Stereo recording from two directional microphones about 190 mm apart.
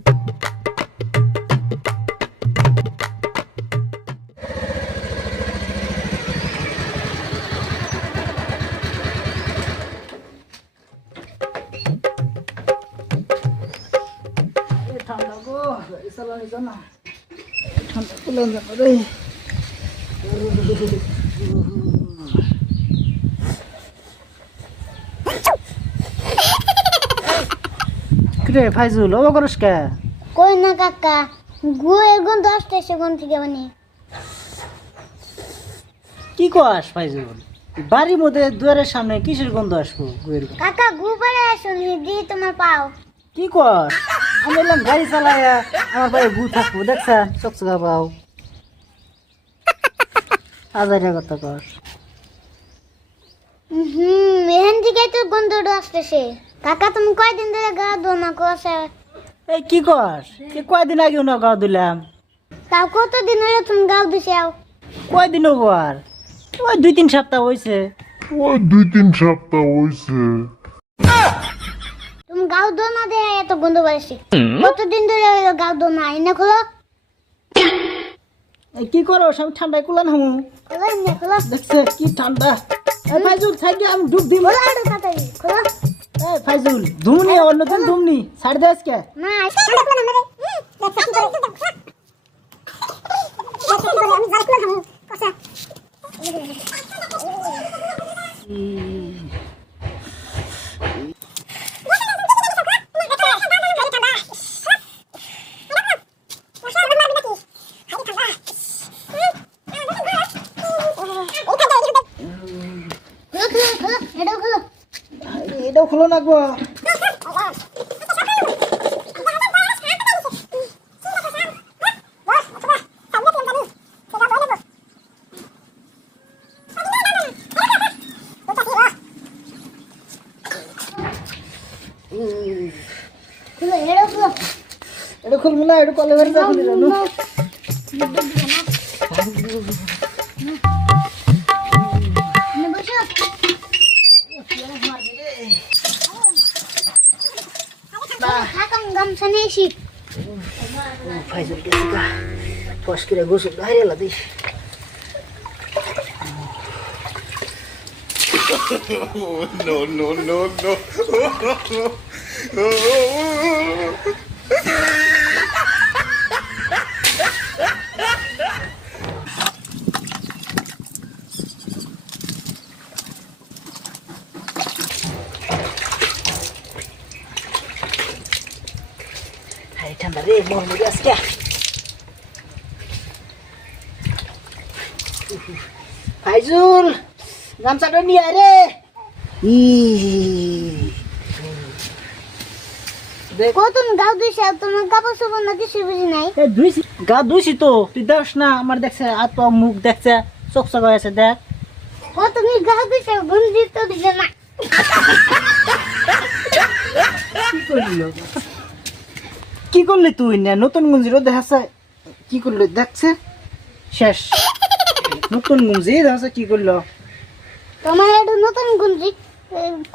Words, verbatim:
ঠান্ডা গো গাড়ি চালানো যায় না ঠান্ডা কুলান যাবে রে কিরে ফাইজুল ও করস কে কই না কাকা গুয়ের গন্ধ আসতেছে কোন থেকে মানে কি কস ফাইজুল বাড়ির মধ্যে দুয়ারের সামনে কিসের গন্ধ আসবো গুয়ের কাকা গু পড়ে আসুনি দি তোমার পাও কি কস আমি এলাম গাড়ি চালাইয়া আমার ভাই গু থাকবো দেখছা চকচকা পাও আজাইরা কথা কস হুম এখান থেকে তো গন্ধটা আসতেছে কাকা তুমি কয়দিন ধরে গা ধো না কসে এই কি কস কি কয়দিন আগেও না গা দিলাম তাও কতদিন হলো তুমি গা দিছাও কয়দিন হবো আর ওই দুই তিন সপ্তাহ হইছে ওই দুই তিন সপ্তাহ হইছে তুমি গাও দো না দে এত গন্ধ বাড়ছে কতদিন ধরে হলো গাও দো না এনে খোলো এই কি করো সব ঠান্ডায় কুলান হামু ওই নে খোলো দেখছ কি ঠান্ডা এই ফাইজুল থাকি আমি ডুব দিই বলা আড়ে তাড়াতাড়ি খোলো এই ফাইজুল ধুমনি অন্য দিন ধুমনি ছাড় দে আজকে না আজকে কুলান আমারে দেখছ কি করে দেখছ কি করে আমি জাল কুলান হামু কসা এটাও খুলো না গো এটা খুলবো না এটা কলে ভরে খুলি জানো Sanesi. Oh, Faisal kita. Pas kira gosok dah ya lagi. No no no no. ঠান্ডা রে মন মরে আজকে ফাইজুল গামছাটা নিয়ে আয় রে ই দেখো তুমি গাও দুইছে তোমার কাপড় চোপড় না কিছু বুঝি নাই এ দুইছি গা দুইছি তো তুই দাস না আমার দেখছে হাত পা মুখ দেখছে চকচক হয়ে আছে দেখ ও তুমি গাও দুইছে গন্ধি তো দিছে না কি করলি কি করলি তুই না নতুন গুঞ্জিরও দেখাচ্ছে কি করলো দেখছে শেষ নতুন গুঞ্জি দেখাচ্ছে কি করলো তোমার এটা নতুন গুঞ্জি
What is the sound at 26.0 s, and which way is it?
Laughter, centre (ahead or behind).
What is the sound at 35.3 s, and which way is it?
Mechanisms, 20° left (ahead or behind).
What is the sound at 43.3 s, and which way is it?
A child's voice, 20° left (ahead or behind).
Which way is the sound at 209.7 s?
5° left (ahead or behind).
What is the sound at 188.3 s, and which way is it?
A child's voice, 20° left (ahead or behind).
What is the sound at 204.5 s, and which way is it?
Snicker, centre (ahead or behind).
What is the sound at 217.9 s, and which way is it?
Speech, 5° left (ahead or behind).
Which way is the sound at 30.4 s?
20° left (ahead or behind).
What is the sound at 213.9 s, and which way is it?
Baby laughter, centre (ahead or behind).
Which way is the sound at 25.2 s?
Centre (ahead or behind).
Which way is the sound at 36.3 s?
Centre (ahead or behind).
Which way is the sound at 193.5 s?
10° left (ahead or behind).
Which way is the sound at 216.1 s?
10° left (ahead or behind).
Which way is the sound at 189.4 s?
10° left (ahead or behind).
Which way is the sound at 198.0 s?
10° left (ahead or behind).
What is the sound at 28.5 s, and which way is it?
A child's voice, 5° left (ahead or behind).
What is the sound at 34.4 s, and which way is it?
Dog, 20° left (ahead or behind).